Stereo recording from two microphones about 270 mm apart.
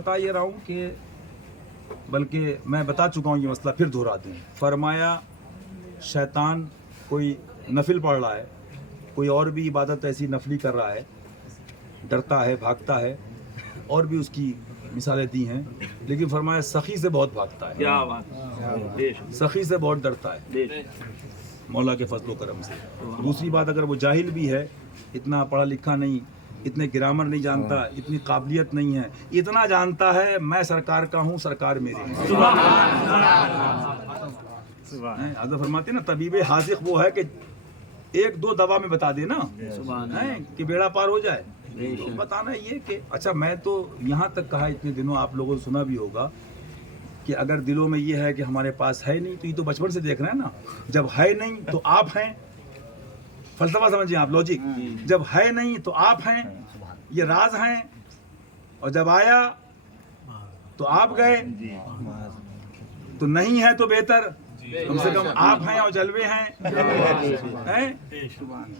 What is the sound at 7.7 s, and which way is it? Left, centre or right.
A man's voice, centre.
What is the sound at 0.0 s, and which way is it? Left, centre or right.
A man's voice, centre.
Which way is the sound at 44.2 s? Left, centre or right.
Right.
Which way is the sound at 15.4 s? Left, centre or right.
Centre.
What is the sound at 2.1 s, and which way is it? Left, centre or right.
A man's voice, right.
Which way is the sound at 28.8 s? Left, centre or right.
Centre.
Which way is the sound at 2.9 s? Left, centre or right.
Centre.